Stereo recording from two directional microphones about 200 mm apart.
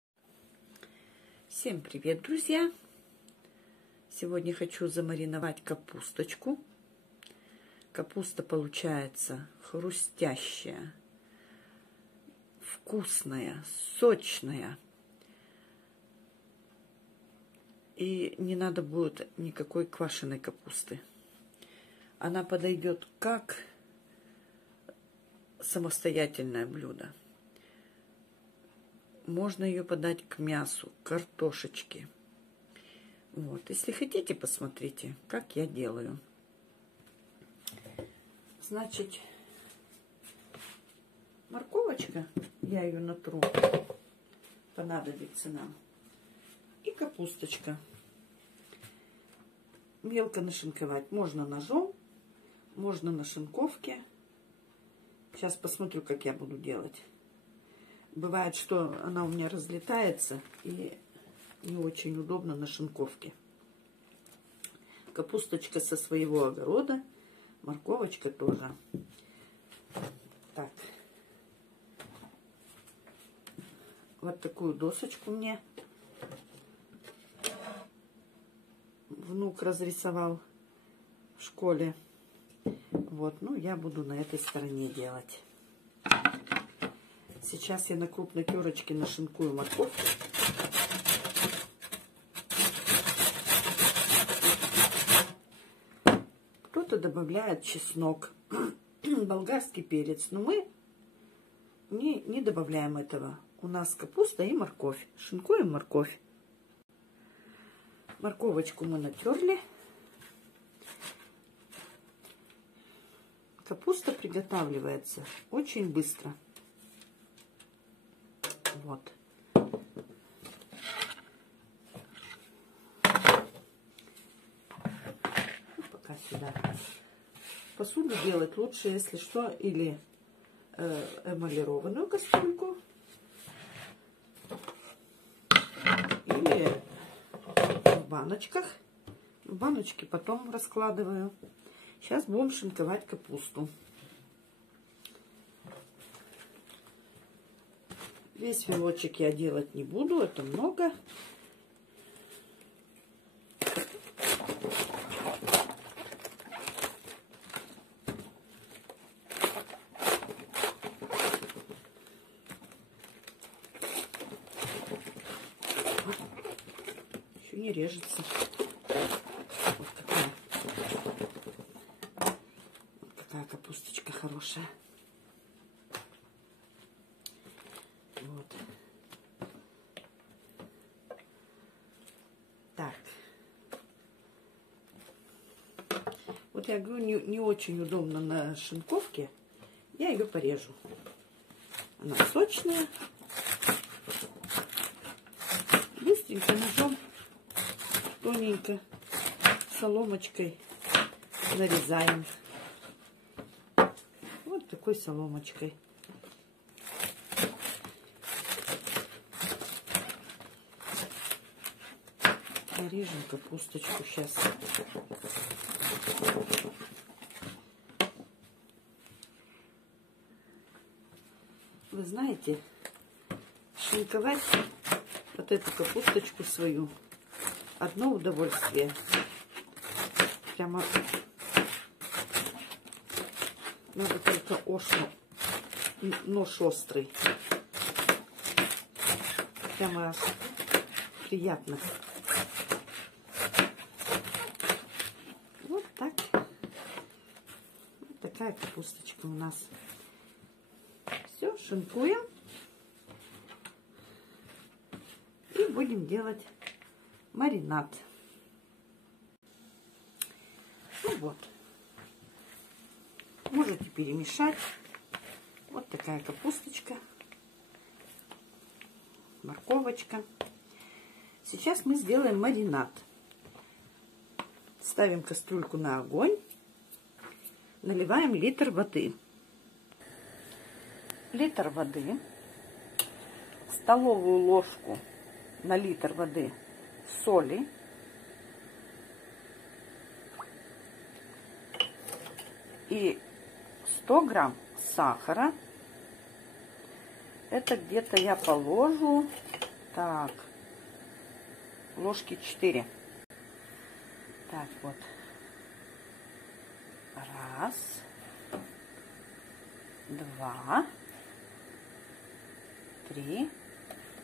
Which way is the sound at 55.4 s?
25° right (ahead or behind).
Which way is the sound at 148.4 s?
20° right (ahead or behind).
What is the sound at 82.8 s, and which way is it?
Speech, 20° right (ahead or behind).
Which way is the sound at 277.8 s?
20° right (ahead or behind).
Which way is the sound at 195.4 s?
15° right (ahead or behind).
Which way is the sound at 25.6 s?
Centre (ahead or behind).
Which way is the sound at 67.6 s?
25° right (ahead or behind).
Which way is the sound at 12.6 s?
Centre (ahead or behind).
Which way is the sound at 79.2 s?
20° right (ahead or behind).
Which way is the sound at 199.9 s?
25° right (ahead or behind).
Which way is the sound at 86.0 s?
10° right (ahead or behind).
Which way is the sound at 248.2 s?
25° right (ahead or behind).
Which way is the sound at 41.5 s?
20° right (ahead or behind).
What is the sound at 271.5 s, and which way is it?
Speech, 20° right (ahead or behind).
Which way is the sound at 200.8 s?
15° right (ahead or behind).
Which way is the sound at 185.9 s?
25° right (ahead or behind).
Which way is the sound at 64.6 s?
25° right (ahead or behind).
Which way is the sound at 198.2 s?
25° right (ahead or behind).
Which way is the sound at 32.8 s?
Centre (ahead or behind).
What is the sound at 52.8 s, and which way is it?
Speech, 25° right (ahead or behind).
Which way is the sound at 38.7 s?
25° right (ahead or behind).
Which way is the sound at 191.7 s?
20° right (ahead or behind).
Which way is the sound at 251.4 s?
25° right (ahead or behind).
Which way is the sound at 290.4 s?
Centre (ahead or behind).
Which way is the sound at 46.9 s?
25° right (ahead or behind).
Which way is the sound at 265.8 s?
20° right (ahead or behind).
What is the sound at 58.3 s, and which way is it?
Speech, 25° right (ahead or behind).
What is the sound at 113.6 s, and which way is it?
Speech, 20° right (ahead or behind).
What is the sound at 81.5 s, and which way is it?
Speech, 20° right (ahead or behind).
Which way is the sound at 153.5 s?
10° right (ahead or behind).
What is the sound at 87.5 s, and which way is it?
Speech, 20° right (ahead or behind).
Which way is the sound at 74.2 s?
20° right (ahead or behind).